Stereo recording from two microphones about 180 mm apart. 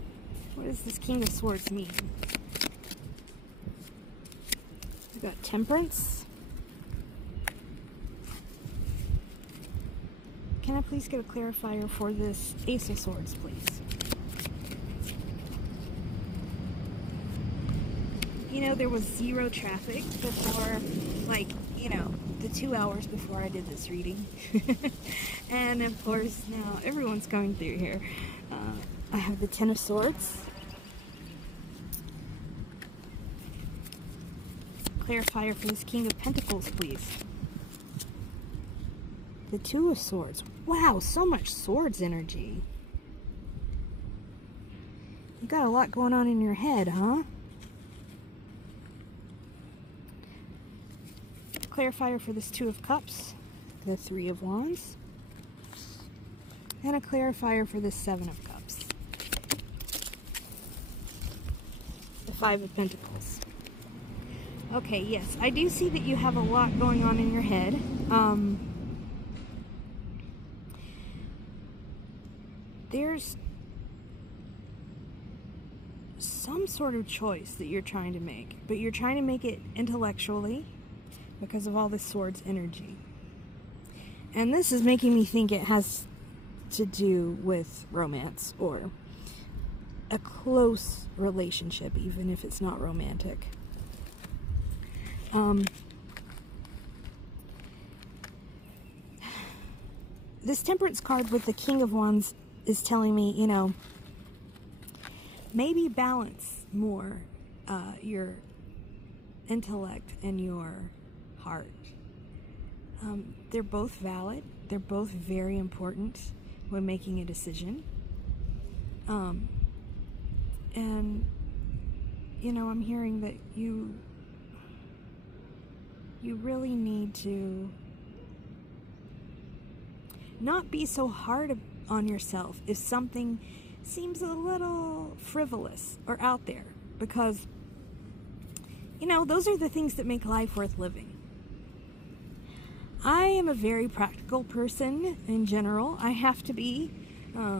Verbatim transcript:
What does this King of Swords mean? We've got Temperance. Can I please get a clarifier for this Ace of Swords, please? You know, there was zero traffic before, like, you know, the two hours before I did this reading. And of course, now everyone's coming through here. Uh, I have the Ten of Swords. Clarifier for this King of Pentacles, please. The Two of Swords. Wow, so much swords energy. You got a lot going on in your head, huh? Clarifier for this Two of Cups. The Three of Wands. And a clarifier for this Seven of Cups. The Five of Pentacles. Okay, yes, I do see that you have a lot going on in your head. Um, there's some sort of choice that you're trying to make, but you're trying to make it intellectually because of all this swords energy. And this is making me think it has to do with romance or a close relationship, even if it's not romantic. Um, this Temperance card with the King of Wands is telling me, you know, maybe balance more uh, your intellect and your heart. Um, they're both valid. They're both very important when making a decision. Um, and, you know, I'm hearing that you... You really need to not be so hard on yourself if something seems a little frivolous or out there, because, you know, those are the things that make life worth living. I am a very practical person in general. I have to be. Um,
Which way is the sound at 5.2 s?
40° left (ahead or behind).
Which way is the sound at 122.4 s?
40° left (ahead or behind).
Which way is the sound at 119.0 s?
35° left (ahead or behind).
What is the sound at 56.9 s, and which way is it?
Speech, 40° left (ahead or behind).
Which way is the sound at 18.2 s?
50° left (ahead or behind).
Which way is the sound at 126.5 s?
35° left (ahead or behind).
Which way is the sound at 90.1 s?
35° left (ahead or behind).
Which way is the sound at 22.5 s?
45° left (ahead or behind).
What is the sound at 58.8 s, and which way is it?
Vehicle, 60° left (ahead or behind).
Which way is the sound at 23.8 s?
45° left (ahead or behind).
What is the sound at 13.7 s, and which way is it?
Shuffling cards, 55° left (ahead or behind).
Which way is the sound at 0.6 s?
40° left (ahead or behind).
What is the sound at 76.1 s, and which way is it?
Speech, 40° left (ahead or behind).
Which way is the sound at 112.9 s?
35° left (ahead or behind).